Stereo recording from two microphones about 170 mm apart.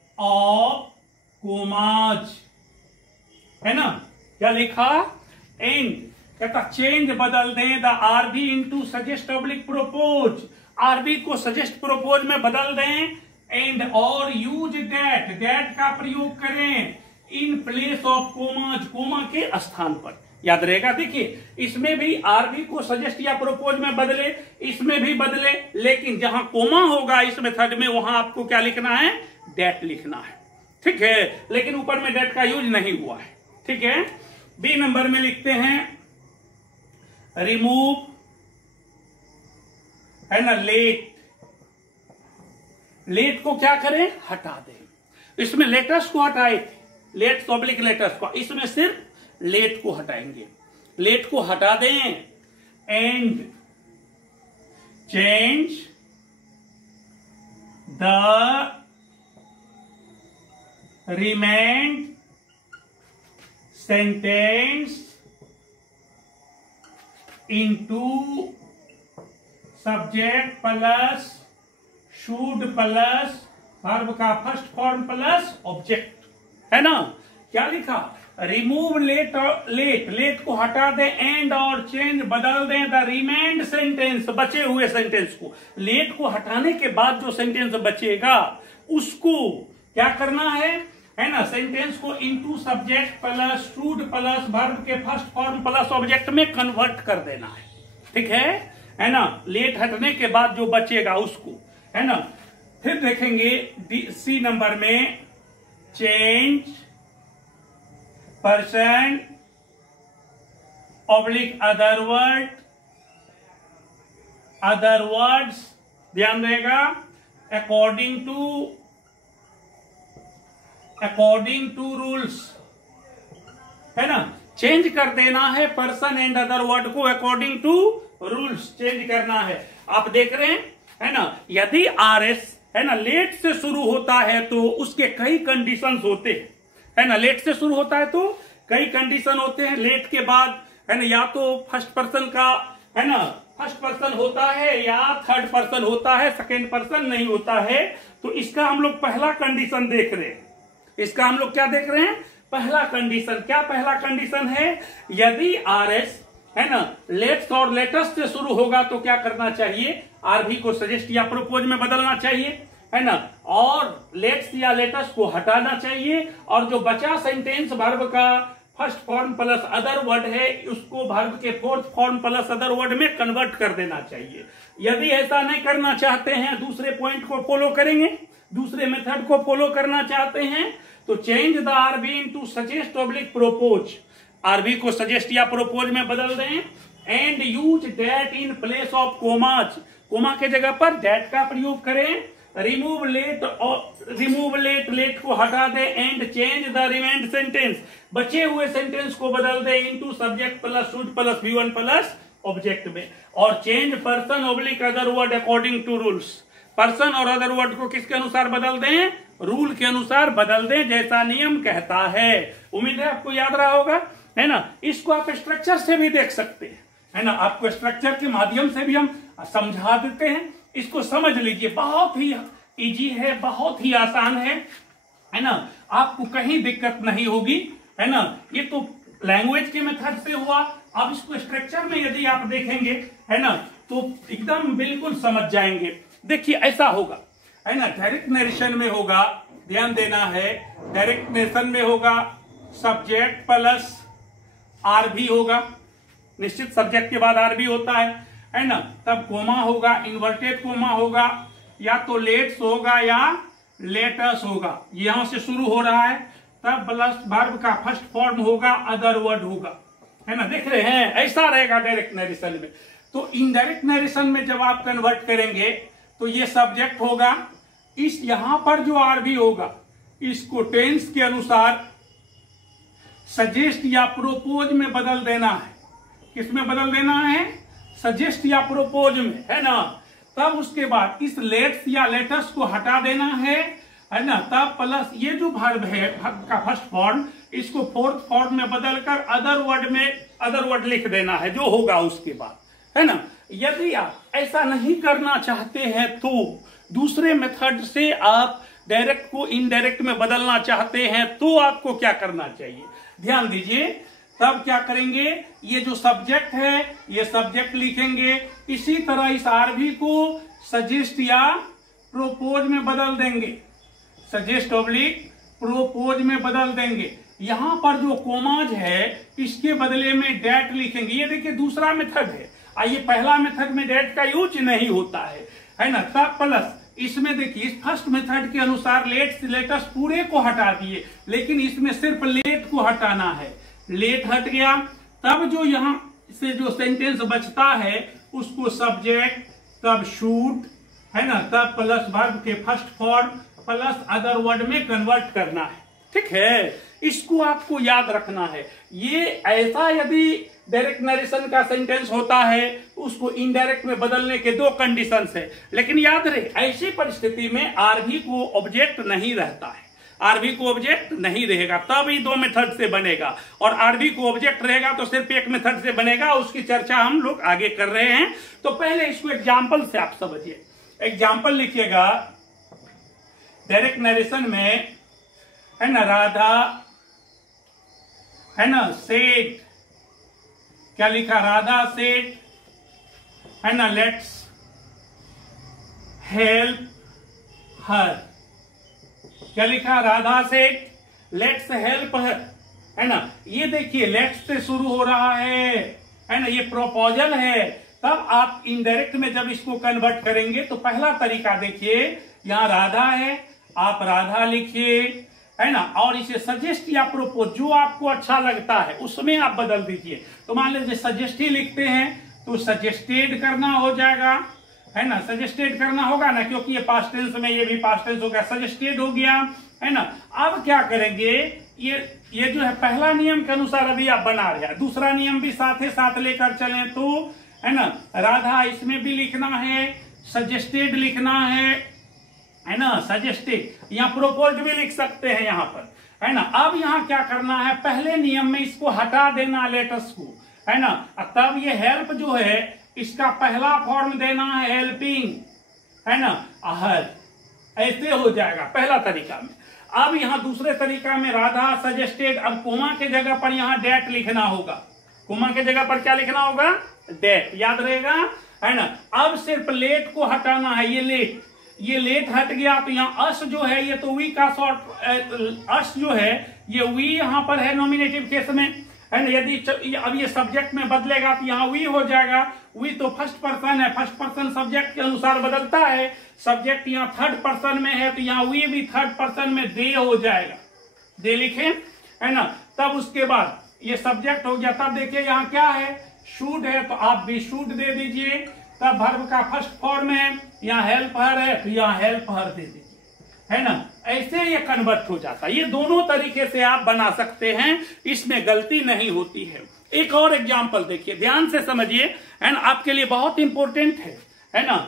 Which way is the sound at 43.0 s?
15° left (ahead or behind).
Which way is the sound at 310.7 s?
15° left (ahead or behind).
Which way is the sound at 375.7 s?
10° left (ahead or behind).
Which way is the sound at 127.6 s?
15° right (ahead or behind).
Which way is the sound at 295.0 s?
10° left (ahead or behind).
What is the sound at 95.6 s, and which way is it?
A man's voice, 15° right (ahead or behind).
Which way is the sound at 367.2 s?
5° left (ahead or behind).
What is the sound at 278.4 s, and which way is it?
A man's voice, 10° left (ahead or behind).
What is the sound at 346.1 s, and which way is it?
A man's voice, 10° left (ahead or behind).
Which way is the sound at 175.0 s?
10° left (ahead or behind).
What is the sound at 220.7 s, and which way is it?
Speech, 15° left (ahead or behind).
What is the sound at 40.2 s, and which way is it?
Speech, 20° left (ahead or behind).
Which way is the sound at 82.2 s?
Centre (ahead or behind).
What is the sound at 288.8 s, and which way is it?
Speech, centre (ahead or behind).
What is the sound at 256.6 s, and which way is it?
A man's voice, centre (ahead or behind).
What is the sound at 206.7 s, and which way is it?
A man's voice, 5° right (ahead or behind).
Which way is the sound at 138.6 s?
25° right (ahead or behind).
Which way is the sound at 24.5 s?
15° left (ahead or behind).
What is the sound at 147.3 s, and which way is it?
Speech, 5° left (ahead or behind).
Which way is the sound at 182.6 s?
5° left (ahead or behind).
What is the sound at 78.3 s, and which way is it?
A man's voice, 20° left (ahead or behind).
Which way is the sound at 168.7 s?
10° right (ahead or behind).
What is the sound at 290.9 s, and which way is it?
A man's voice, 5° left (ahead or behind).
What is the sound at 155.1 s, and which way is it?
Speech, 15° left (ahead or behind).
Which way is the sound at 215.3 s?
20° left (ahead or behind).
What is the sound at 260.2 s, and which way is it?
A man's voice, centre (ahead or behind).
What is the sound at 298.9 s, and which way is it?
A man's voice, 10° left (ahead or behind).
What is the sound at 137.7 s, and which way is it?
Speech, 10° right (ahead or behind).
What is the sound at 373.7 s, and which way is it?
A man's voice, 15° left (ahead or behind).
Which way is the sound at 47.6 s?
25° right (ahead or behind).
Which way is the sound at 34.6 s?
15° left (ahead or behind).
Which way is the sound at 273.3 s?
15° left (ahead or behind).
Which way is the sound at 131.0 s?
10° right (ahead or behind).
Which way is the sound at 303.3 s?
15° left (ahead or behind).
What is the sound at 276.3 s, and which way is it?
A man's voice, 5° left (ahead or behind).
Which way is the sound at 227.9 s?
Centre (ahead or behind).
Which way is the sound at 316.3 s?
Centre (ahead or behind).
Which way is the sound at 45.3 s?
10° right (ahead or behind).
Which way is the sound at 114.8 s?
Centre (ahead or behind).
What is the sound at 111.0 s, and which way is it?
Speech, 10° left (ahead or behind).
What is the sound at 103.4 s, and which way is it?
Speech, 20° left (ahead or behind).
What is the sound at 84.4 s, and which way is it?
A man's voice, 10° left (ahead or behind).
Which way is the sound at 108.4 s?
15° left (ahead or behind).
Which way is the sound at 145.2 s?
30° right (ahead or behind).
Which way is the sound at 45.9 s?
10° right (ahead or behind).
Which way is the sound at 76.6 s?
5° left (ahead or behind).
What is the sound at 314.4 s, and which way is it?
Speech, 10° left (ahead or behind).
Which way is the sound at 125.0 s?
15° left (ahead or behind).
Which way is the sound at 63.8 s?
10° right (ahead or behind).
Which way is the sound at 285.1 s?
Centre (ahead or behind).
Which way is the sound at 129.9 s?
40° right (ahead or behind).